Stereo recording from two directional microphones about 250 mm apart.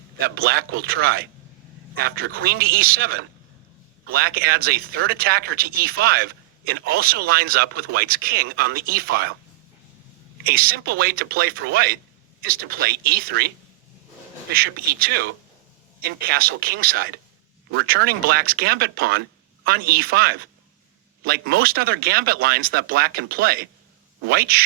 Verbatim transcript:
that black will try. After queen to e seven, black adds a third attacker to e five and also lines up with white's king on the e-file. A simple way to play for white is to play e three, bishop e two, and castle kingside, returning black's gambit pawn on e five. Like most other gambit lines that black can play, white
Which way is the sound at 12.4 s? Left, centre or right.
Right.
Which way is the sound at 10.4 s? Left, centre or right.
Right.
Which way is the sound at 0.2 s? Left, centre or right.
Right.